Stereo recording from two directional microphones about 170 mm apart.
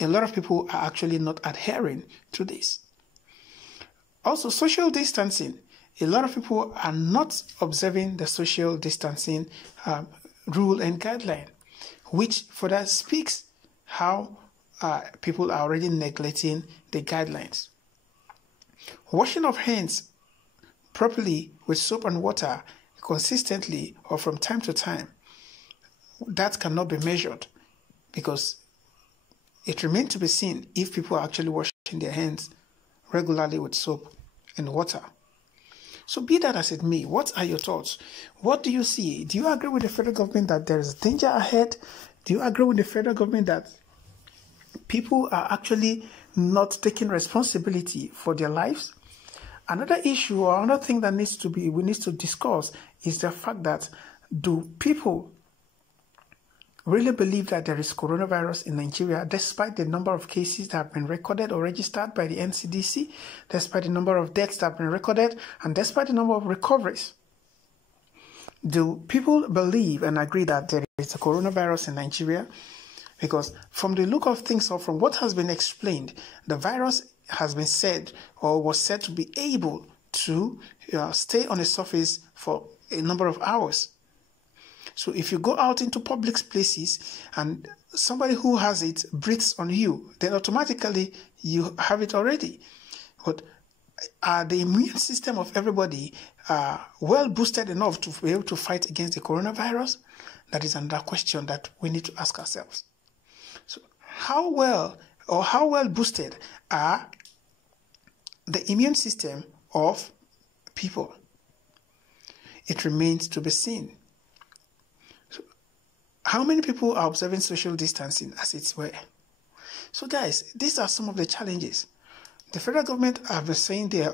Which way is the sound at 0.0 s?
5° right (ahead or behind).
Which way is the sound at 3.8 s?
5° right (ahead or behind).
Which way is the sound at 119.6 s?
15° right (ahead or behind).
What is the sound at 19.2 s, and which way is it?
Speech, 10° right (ahead or behind).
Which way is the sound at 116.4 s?
15° right (ahead or behind).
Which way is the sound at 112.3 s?
15° right (ahead or behind).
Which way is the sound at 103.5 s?
10° right (ahead or behind).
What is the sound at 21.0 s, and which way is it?
A woman's voice, 10° right (ahead or behind).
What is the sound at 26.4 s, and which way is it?
A woman's voice, 5° right (ahead or behind).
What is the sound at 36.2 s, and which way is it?
A woman's voice, 5° right (ahead or behind).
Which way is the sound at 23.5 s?
5° right (ahead or behind).